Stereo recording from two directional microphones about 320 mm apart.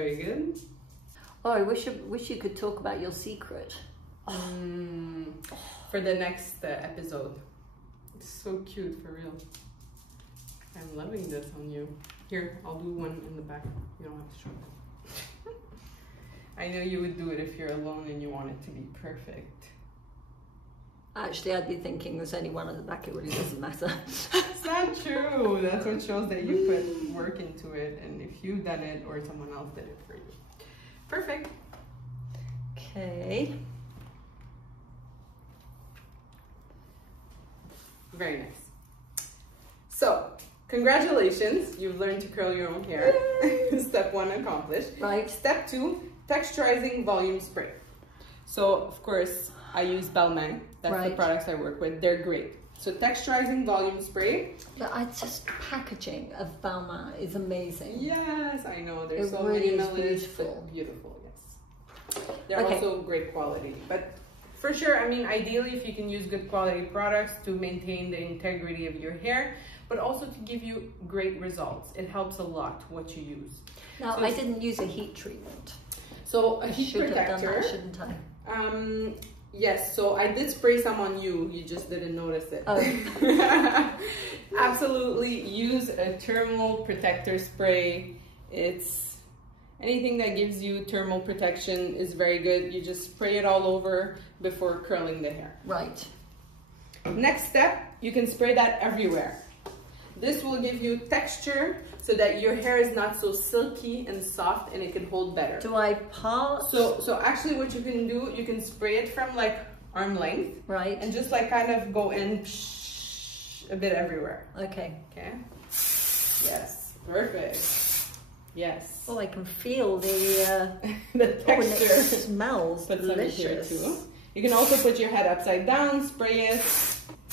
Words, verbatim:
Very good. Oh, I wish, wish you could talk about your secret. Mm, for the next uh, episode. It's so cute, for real. I'm loving this on you. Here, I'll do one in the back. You don't have to show it. I know you would do it if you're alone and you want it to be perfect. Actually, I'd be thinking there's only one at the back, it really doesn't matter. It's not true. That's what shows that you put work into it, and if you've done it or someone else did it for you. Perfect. Okay. Very nice. So, congratulations. You've learned to curl your own hair. Step one accomplished. Right. Step two, texturizing volume spray. So, of course, I use Balmain. That's right. The products I work with. They're great. So, texturizing volume spray. But I just packaging of Balmain is amazing. Yes, I know. There's it so really many is beautiful. Beautiful, yes. They're okay. Also great quality. But for sure, I mean, ideally, if you can use good quality products to maintain the integrity of your hair, but also to give you great results. It helps a lot what you use. Now, so I didn't use a heat treatment. So a I heat protector. Have done that, shouldn't I? Um, yes, so I did spray some on you. You just didn't notice it. Oh. Absolutely use a thermal protector spray. It's anything that gives you thermal protection is very good. You just spray it all over before curling the hair. Right. Next step, you can spray that everywhere. This will give you texture so that your hair is not so silky and soft and it can hold better. Do I pause? So, so actually what you can do, you can spray it from like arm length. Right. And just like kind of go in psh, a bit everywhere. Okay. Okay. Yes. Perfect. Yes. Oh, I can feel the, uh, the texture. Oh, it smells Put delicious. Some here too. You can also put your head upside down, spray it.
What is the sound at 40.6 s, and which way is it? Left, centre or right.
A woman's voice, centre.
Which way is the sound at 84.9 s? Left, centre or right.
Centre.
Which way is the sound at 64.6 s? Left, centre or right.
Centre.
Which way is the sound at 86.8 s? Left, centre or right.
Right.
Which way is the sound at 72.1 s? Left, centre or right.
Centre.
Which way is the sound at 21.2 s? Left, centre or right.
Centre.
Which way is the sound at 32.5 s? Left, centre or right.
Centre.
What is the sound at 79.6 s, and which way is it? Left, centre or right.
Speech, centre.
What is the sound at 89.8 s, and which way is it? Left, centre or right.
A woman's voice, centre.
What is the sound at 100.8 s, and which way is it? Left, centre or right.
A woman's voice, centre.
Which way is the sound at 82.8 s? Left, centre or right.
Centre.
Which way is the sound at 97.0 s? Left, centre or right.
Right.